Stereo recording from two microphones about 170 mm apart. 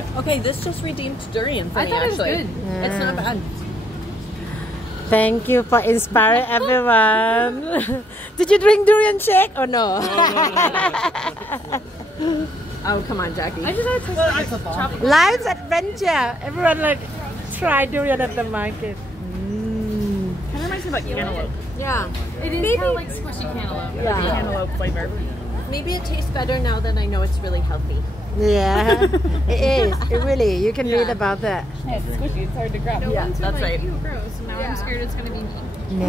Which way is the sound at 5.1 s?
10° left (ahead or behind).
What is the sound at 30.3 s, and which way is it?
Speech, centre (ahead or behind).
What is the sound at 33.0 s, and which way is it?
Speech, 15° left (ahead or behind).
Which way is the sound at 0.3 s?
30° left (ahead or behind).